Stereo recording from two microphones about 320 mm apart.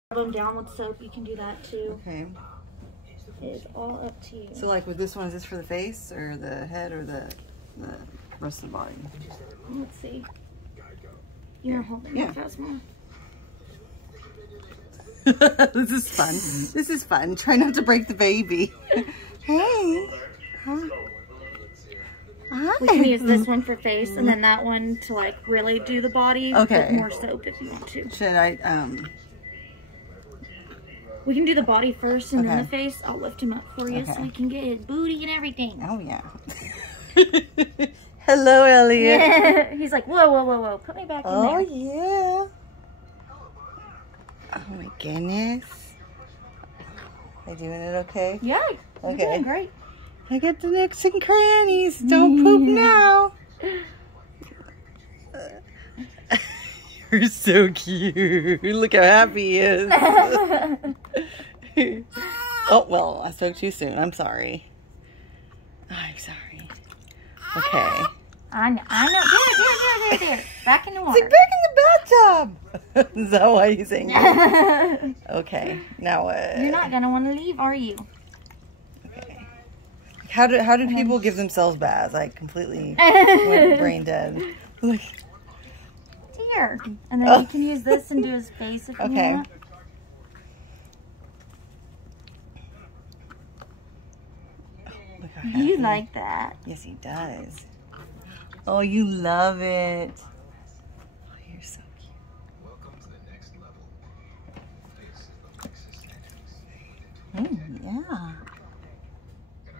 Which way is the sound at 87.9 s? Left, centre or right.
Centre.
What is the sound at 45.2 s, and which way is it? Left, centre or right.
Speech, right.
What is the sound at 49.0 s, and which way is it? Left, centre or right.
Speech, right.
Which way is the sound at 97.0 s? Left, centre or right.
Centre.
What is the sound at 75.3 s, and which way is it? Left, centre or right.
Speech, right.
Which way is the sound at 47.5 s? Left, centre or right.
Centre.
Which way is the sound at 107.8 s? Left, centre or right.
Centre.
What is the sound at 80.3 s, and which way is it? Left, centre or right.
Speech, right.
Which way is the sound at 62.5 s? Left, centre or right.
Centre.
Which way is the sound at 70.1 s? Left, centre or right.
Right.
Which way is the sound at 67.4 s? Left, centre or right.
Centre.